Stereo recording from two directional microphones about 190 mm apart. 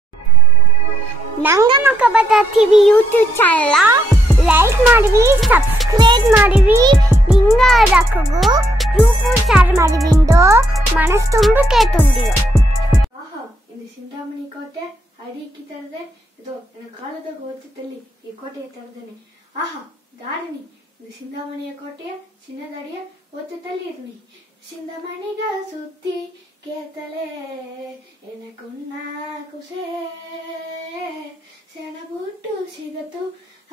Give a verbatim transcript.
ನಂಗಮ್ಮ ಕಬಾತ TV YouTube channel like ಮಾಡಿವಿ, subscribe ಮಾಡಿವಿ, ನಿಂಗ ರಕ್ಕಗೂ ಗ್ರೂಪ್ ಶೇರ್ ಮಾಡಿವಿಂದು ಮನಸ್ ತುಂಬ ಕೇಳ್ತುಂಡಿಯೋ. ಆಹಾ, ಇದು ಚಿಂತಾಮಣಿ ಕೋಟೆ ಅಡಿಕ್ಕಿ ತರದೆ, ಇದು ನನ್ನ ಕಾಲದಾಗ ಓದುತ್ತಲ್ಲಿ ಈ ಕೋಟೆಯ ತರದೇನೆ. ಆಹಾ ದಾರಿನಿ, ಇದು ಚಿಂತಾಮಣಿಯ ಕೋಟೆಯ ಚಿನ್ನದಾಡಿಯ ಓದುತ್ತಲ್ಲಿ ಇರ್ನಿ. ಚಿಂತಾಮಣಿಗ ಸುತ್ತಿ ಕೇತಲೆ ಎನಕುನ್ನ ಕುಸೆ ಸೆಣಬುಟ್ಟು ಸಿಗತು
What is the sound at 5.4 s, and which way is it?
Music, centre (ahead or behind).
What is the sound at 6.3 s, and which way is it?
A child's voice, 10° right (ahead or behind).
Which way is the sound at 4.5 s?
10° right (ahead or behind).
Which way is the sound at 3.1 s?
10° left (ahead or behind).